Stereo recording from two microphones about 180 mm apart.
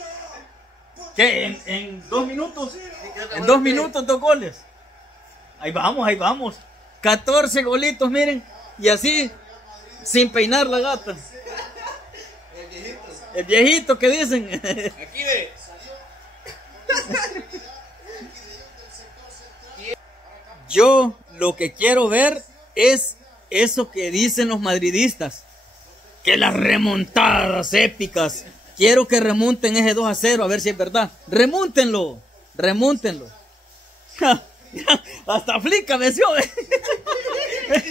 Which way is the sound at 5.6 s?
5° right (ahead or behind).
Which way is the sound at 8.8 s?
40° left (ahead or behind).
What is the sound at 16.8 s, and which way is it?
Chuckle, 20° right (ahead or behind).